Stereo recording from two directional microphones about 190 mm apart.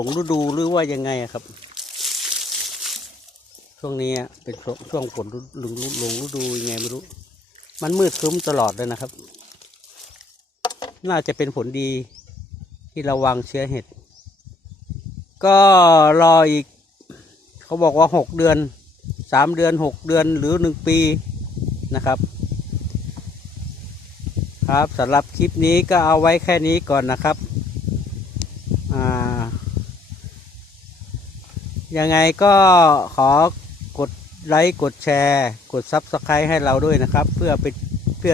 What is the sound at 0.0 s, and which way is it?
Speech, 25° left (ahead or behind).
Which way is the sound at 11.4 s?
15° left (ahead or behind).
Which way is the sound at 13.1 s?
15° left (ahead or behind).